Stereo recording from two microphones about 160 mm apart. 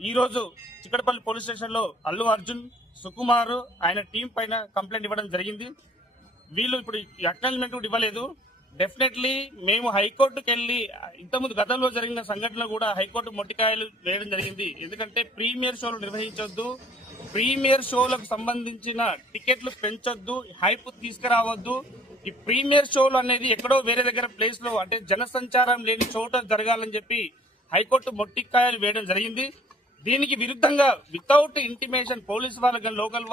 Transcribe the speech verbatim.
ఈ రోజు Chikkadpally police station లో అల్లు అర్జున్ సుకుమార్ ఆయన టీం పైన కంప్లైంట్ ఇవ్వడం జరిగింది. వీళ్ళు ఇప్పుడు అక్నాలెడ్జ్మెంట్ కూడా ఇవ్వలేదు. డెఫినెట్లీ మేము హైకోర్టుకి వెళ్లి ఇంతకుముందు గతంలో జరిగిన సంఘటనలు కూడా హైకోర్టు మొట్టికాయలు వేయడం జరిగింది. ఎందుకంటే ప్రీమియర్ షోలు నిర్వహించొద్దు, ప్రీమియర్ షోలకు సంబంధించిన టికెట్లు పెంచొద్దు, హైప్ తీసుకురావద్దు. ఈ ప్రీమియర్ షోలు అనేది ఎక్కడో వేరే దగ్గర ప్లేస్ లో అంటే జనసంచారం లేని చోట జరగాలని చెప్పి హైకోర్టు మొట్టికాయలు వేయడం జరిగింది. దీనికి విరుద్ధంగా వితౌట్ ఇంటిమేషన్ పోలీసు వాళ్ళ లోకల్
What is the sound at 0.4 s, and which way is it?
A man's voice, 5° left (ahead or behind).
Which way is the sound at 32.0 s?
10° left (ahead or behind).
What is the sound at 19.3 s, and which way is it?
A man's voice, 35° left (ahead or behind).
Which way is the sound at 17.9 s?
10° left (ahead or behind).